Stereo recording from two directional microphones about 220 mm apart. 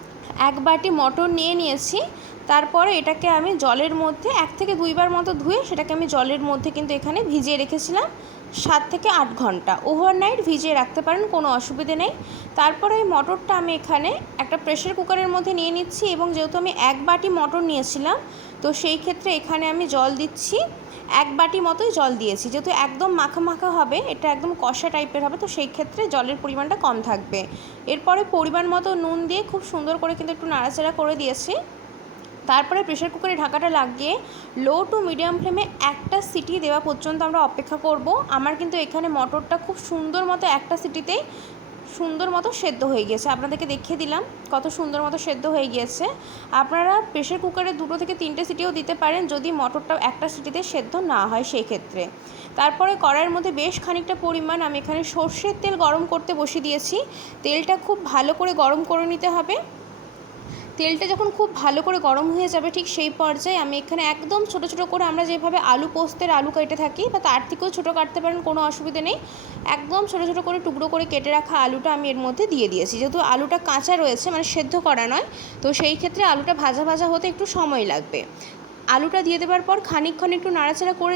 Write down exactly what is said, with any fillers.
এক বাটি মটর নিয়ে নিয়েছি। তারপরে এটাকে আমি জলের মধ্যে এক থেকে দুইবার মতো ধুয়ে সেটাকে আমি জলের মধ্যে কিন্তু এখানে ভিজিয়ে রেখেছিলাম সাত থেকে আট ঘন্টা। ওভারনাইট ভিজিয়ে রাখতে পারেন, কোনো অসুবিধে নেই। তারপরে এই মটরটা আমি এখানে একটা প্রেশার কুকারের মধ্যে নিয়ে নিচ্ছি এবং যেহেতু আমি এক বাটি মটর নিয়েছিলাম তো সেই ক্ষেত্রে এখানে আমি জল দিচ্ছি, এক বাটি মতোই জল দিয়েছি। যেহেতু একদম মাখা মাখা হবে, এটা একদম কষা টাইপের হবে, তো সেই ক্ষেত্রে জলের পরিমাণটা কম থাকবে। এরপরে পরিমাণ মতো নুন দিয়ে খুব সুন্দর করে কিন্তু একটু নাড়াচাড়া করে দিয়েছি। তারপরে প্রেশার কুকারে ঢাকাটা লাগিয়ে লো টু মিডিয়াম ফ্লেমে একটা সিটি দেওয়া পর্যন্ত আমরা অপেক্ষা করব। আমার কিন্তু এখানে মটরটা খুব সুন্দর মতো একটা সিটিতেই সুন্দর মতো সেদ্ধ হয়ে গিয়েছে। আপনাদেরকে দেখিয়ে দিলাম কত সুন্দর মতো সেদ্ধ হয়ে গিয়েছে। আপনারা প্রেশার কুকারে দুটো থেকে তিনটে সিটিও দিতে পারেন যদি মটরটা একটা সিটিতে সেদ্ধ না হয় সেই ক্ষেত্রে। তারপরে কড়াইয়ের মধ্যে বেশ খানিকটা পরিমাণ আমি এখানে সর্ষের তেল গরম করতে বসিয়ে দিয়েছি। তেলটা খুব ভালো করে গরম করে নিতে হবে। তেলটা যখন খুব ভালো করে গরম হয়ে যাবে ঠিক সেই পর্যায়ে আমি এখানে একদম ছোট ছোট করে আমরা যেভাবে আলু পোস্তের আলু কেটে থাকি বা তার থেকেও ছোটো কাটতে পারেন, কোনো অসুবিধা নেই, একদম ছোট ছোট করে টুকরো করে কেটে রাখা আলুটা আমি এর মধ্যে দিয়ে দিয়েছি। যেহেতু আলুটা কাঁচা রয়েছে, মানে সেদ্ধ করা নয়, তো সেই ক্ষেত্রে আলুটা ভাজা ভাজা হতে একটু সময় লাগবে। আলুটা দিয়ে দেওয়ার পর খানিকক্ষণ একটু নাড়াচাড়া করে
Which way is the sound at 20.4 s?
35° right (ahead or behind).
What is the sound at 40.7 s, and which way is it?
A woman's voice, 30° right (ahead or behind).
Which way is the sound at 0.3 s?
35° right (ahead or behind).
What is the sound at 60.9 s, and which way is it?
A woman's voice, 45° right (ahead or behind).